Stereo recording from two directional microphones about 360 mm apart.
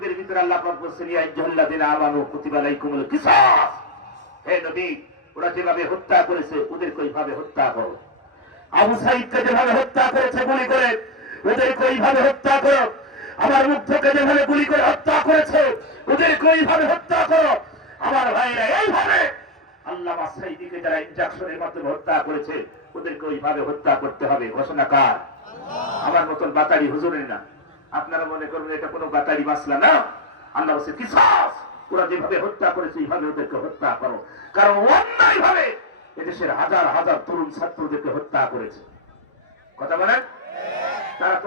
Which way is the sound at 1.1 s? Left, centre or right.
Left.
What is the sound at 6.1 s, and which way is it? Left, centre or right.
A man's voice, left.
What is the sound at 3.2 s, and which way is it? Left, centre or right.
A man's voice, left.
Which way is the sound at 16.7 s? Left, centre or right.
Centre.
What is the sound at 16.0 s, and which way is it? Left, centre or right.
A man's voice, left.